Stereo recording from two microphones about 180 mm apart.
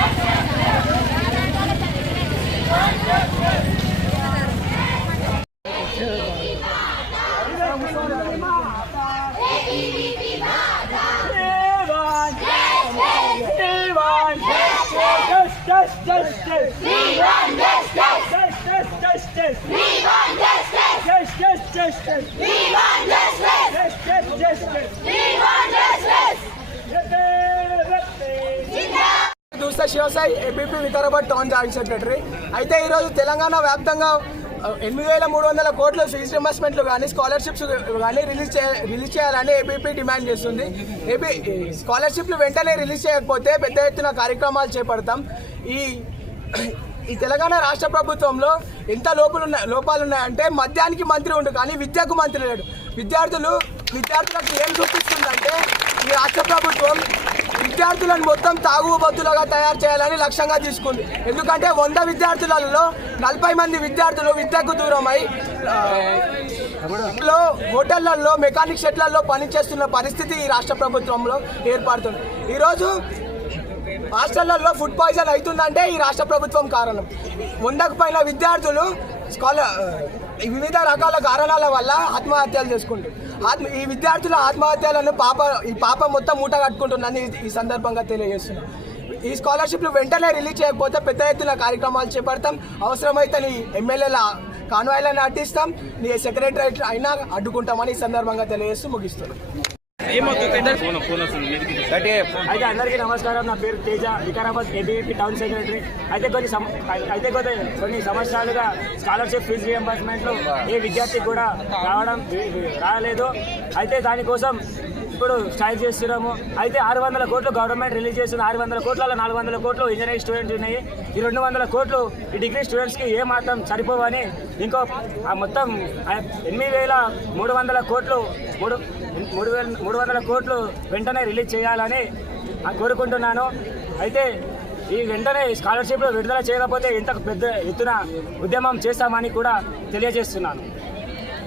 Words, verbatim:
దూస్తా Shivasai ABP Vikarabad town joint secretary. అయితే ఈరోజు తెలంగాణ వ్యాప్తంగా ఎనిమిది వేల మూడు వందల కోట్ల ఫీజు రింబర్స్మెంట్లు కానీ స్కాలర్షిప్స్ కానీ రిలీజ్ చే రిలీజ్ చేయాలని ఏబీపీ డిమాండ్ చేస్తుంది. ఏబీ స్కాలర్షిప్లు వెంటనే రిలీజ్ చేయకపోతే పెద్ద ఎత్తున కార్యక్రమాలు చేపడతాం. ఈ ఈ తెలంగాణ రాష్ట్ర ప్రభుత్వంలో ఎంత లోపాలు ఉన్నాయి లోపాలు ఉన్నాయంటే మద్యానికి మంత్రి ఉండు కానీ విద్యకు మంత్రి లేడు. విద్యార్థులు విద్యార్థులకు ఏం చూపిస్తుందంటే ఈ రాష్ట్ర ప్రభుత్వం విద్యార్థులను మొత్తం తాగుబోతులుగా తయారు చేయాలని లక్ష్యంగా తీసుకుంది. ఎందుకంటే వంద విద్యార్థులలో నలభై మంది విద్యార్థులు విద్యకు దూరమై హోటళ్లలో మెకానిక్ షెడ్లలో పనిచేస్తున్న పరిస్థితి ఈ రాష్ట్ర ప్రభుత్వంలో ఏర్పడుతుంది. ఈరోజు హాస్టళ్లలో ఫుడ్ పాయిజన్ అవుతుందంటే ఈ రాష్ట్ర ప్రభుత్వం కారణం. వందకు పైన విద్యార్థులు స్కాలర్ వివిధ రకాల కారణాల వల్ల ఆత్మహత్యలు చేసుకుంటారు. ఆత్మ ఈ విద్యార్థుల ఆత్మహత్యలను పాప ఈ పాప మొత్తం మూట కట్టుకుంటుందని ఈ సందర్భంగా తెలియజేస్తున్నాం. ఈ స్కాలర్షిప్లు వెంటనే రిలీజ్ చేయకపోతే పెద్ద ఎత్తున కార్యక్రమాలు చేపడతాం. అవసరమైతే నీ ఎమ్మెల్యేల కాన్వాయ్లను అడ్డిస్తాం, నీ సెక్రటరీ అయినా అడ్డుకుంటామని ఈ సందర్భంగా తెలియజేస్తూ ముగిస్తున్నాం. అయితే అందరికీ నమస్కారం. నా పేరు Teja, Vikarabad ABVP town secretary. అయితే కొన్ని అయితే కొన్ని కొన్ని సంవత్సరాలుగా స్కాలర్షిప్ ఫీజు రియంబర్స్మెంట్లు ఏ విద్యార్థికి కూడా రావడం రాలేదు. అయితే దానికోసం ఇప్పుడు స్ట్రైక్ చేస్తున్నాము. అయితే ఆరు వందల కోట్లు గవర్నమెంట్ రిలీజ్ చేస్తుంది. ఆరు వందల కోట్లలో నాలుగు వందల కోట్లు ఇంజనీరింగ్ స్టూడెంట్స్ ఉన్నాయి. ఈ రెండు వందల కోట్లు ఈ డిగ్రీ స్టూడెంట్స్కి ఏ మాత్రం సరిపోవని ఇంకో మొత్తం ఎనిమిది వేల మూడు వందల కోట్లు మూడు మూడు వేల మూడు వందల కోట్లు వెంటనే రిలీజ్ చేయాలని కోరుకుంటున్నాను. అయితే ఈ వెంటనే స్కాలర్షిప్లు విడుదల చేయకపోతే ఇంత పెద్ద ఎత్తున ఉద్యమం చేస్తామని కూడా తెలియజేస్తున్నాను.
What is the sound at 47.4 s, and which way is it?
Speech, 25° left (ahead or behind).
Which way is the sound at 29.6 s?
30° left (ahead or behind).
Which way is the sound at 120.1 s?
25° left (ahead or behind).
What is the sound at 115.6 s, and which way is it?
Speech, 25° left (ahead or behind).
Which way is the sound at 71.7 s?
30° left (ahead or behind).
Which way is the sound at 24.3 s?
55° right (ahead or behind).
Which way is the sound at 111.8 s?
15° left (ahead or behind).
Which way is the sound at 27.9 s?
55° right (ahead or behind).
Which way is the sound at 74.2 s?
30° left (ahead or behind).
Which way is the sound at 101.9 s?
10° right (ahead or behind).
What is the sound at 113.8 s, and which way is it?
Speech, 15° left (ahead or behind).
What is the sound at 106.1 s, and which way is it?
Speech, 25° left (ahead or behind).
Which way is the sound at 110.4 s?
80° left.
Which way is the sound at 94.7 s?
25° left (ahead or behind).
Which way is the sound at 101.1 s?
75° left (ahead or behind).